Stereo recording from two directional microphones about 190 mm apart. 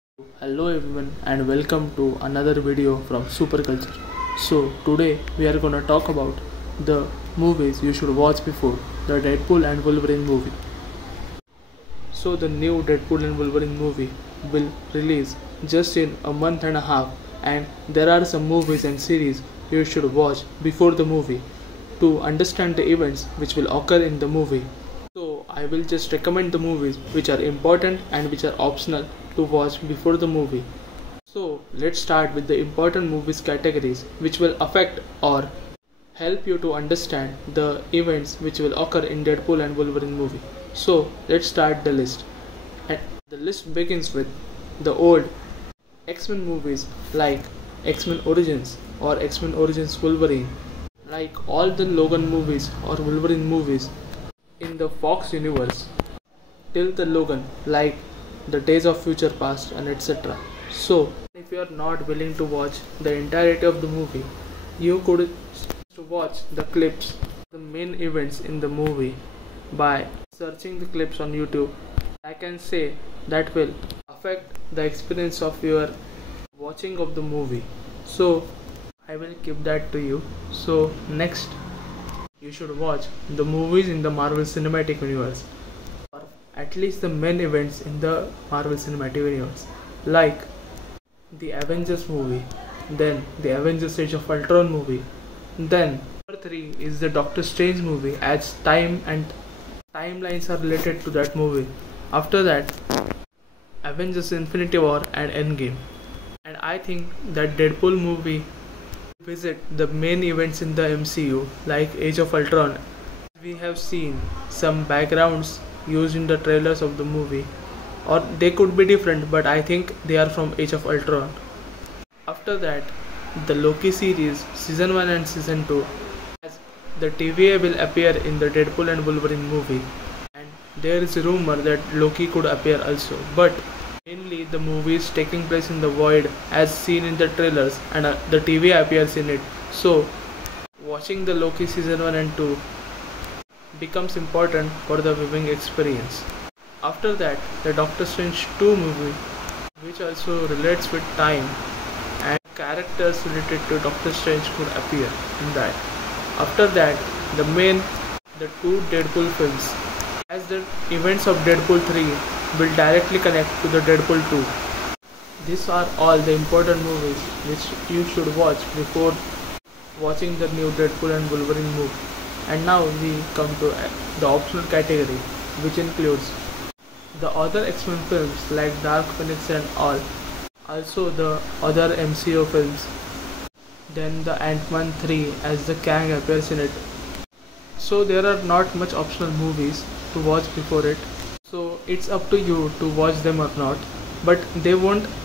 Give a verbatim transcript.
Hello everyone and welcome to another video from Superculture. So today we are gonna talk about the movies you should watch before the Deadpool and Wolverine movie. So the new Deadpool and Wolverine movie will release just in a month and a half, and there are some movies and series you should watch before the movie to understand the events which will occur in the movie. So I will just recommend the movies which are important and which are optional to watch before the movie. So let's start with the important movies categories which will affect or help you to understand the events which will occur in Deadpool and Wolverine movie. So let's start the list. And the list begins with the old X-Men movies like X-Men Origins or X-Men Origins Wolverine. Like all the Logan movies or Wolverine movies in the Fox universe till the Logan, like the Days of Future Past and et cetera. So if you are not willing to watch the entirety of the movie, you could watch the clips, the main events in the movie by searching the clips on YouTube. I can say that will affect the experience of your watching of the movie. So I will keep that to you. So next, you should watch the movies in the Marvel Cinematic Universe, or at least the main events in the Marvel Cinematic Universe, like the Avengers movie, then the Avengers Age of Ultron movie, then number three is the Doctor Strange movie, as time and timelines are related to that movie. After that, Avengers Infinity War and Endgame. And I think that Deadpool movie visit the main events in the M C U like Age of Ultron. We have seen some backgrounds used in the trailers of the movie, or they could be different, but I think they are from Age of Ultron. After that, the Loki series season one and season two, as the T V A will appear in the Deadpool and Wolverine movie, and there is a rumor that Loki could appear also, but mainly the movie is taking place in the void as seen in the trailers, and uh, the T V appears in it. So watching the Loki season one and two becomes important for the viewing experience. After that, the Doctor Strange two movie, which also relates with time, and characters related to Doctor Strange could appear in that. After that, the main the two Deadpool films, as the events of Deadpool three will directly connect to the Deadpool two. These are all the important movies which you should watch before watching the new Deadpool and Wolverine movie. And now we come to the optional category, which includes the other X-Men films like Dark Phoenix and all, also the other M C U films, then the Ant-Man three as the Kang appears in it. So there are not much optional movies to watch before it. So it's up to you to watch them or not, but they won't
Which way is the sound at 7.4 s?
25° left (ahead or behind).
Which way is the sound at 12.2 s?
15° left (ahead or behind).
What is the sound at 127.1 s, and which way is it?
Speech, 5° left (ahead or behind).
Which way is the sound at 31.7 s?
20° left (ahead or behind).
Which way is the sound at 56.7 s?
20° left (ahead or behind).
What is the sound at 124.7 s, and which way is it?
Speech, 5° left (ahead or behind).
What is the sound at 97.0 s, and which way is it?
Speech, 5° left (ahead or behind).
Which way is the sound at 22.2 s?
20° left (ahead or behind).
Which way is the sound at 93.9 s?
5° left (ahead or behind).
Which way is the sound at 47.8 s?
20° left (ahead or behind).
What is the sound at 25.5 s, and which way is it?
Speech, 20° left (ahead or behind).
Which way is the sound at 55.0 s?
10° left (ahead or behind).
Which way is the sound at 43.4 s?
20° left (ahead or behind).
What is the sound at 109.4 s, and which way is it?
Speech, 5° left (ahead or behind).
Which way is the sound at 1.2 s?
30° left (ahead or behind).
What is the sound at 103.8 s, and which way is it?
Speech, 5° left (ahead or behind).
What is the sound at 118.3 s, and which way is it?
Speech, 5° left (ahead or behind).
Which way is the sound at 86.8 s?
10° left (ahead or behind).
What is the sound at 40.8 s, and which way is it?
Speech, 15° left (ahead or behind).